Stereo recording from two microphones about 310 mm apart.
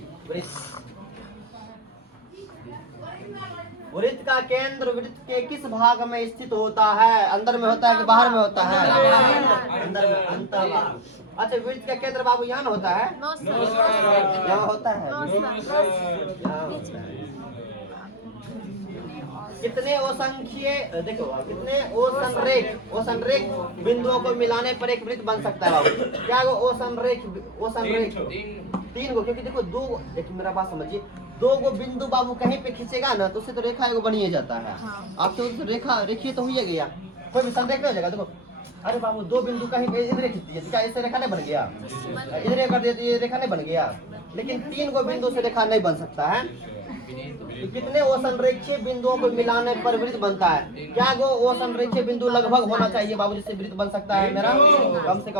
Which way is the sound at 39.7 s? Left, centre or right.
Centre.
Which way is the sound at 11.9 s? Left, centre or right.
Centre.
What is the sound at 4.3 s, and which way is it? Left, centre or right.
Speech, centre.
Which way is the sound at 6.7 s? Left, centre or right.
Centre.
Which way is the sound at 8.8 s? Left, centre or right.
Centre.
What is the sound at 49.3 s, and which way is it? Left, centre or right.
A woman's voice, centre.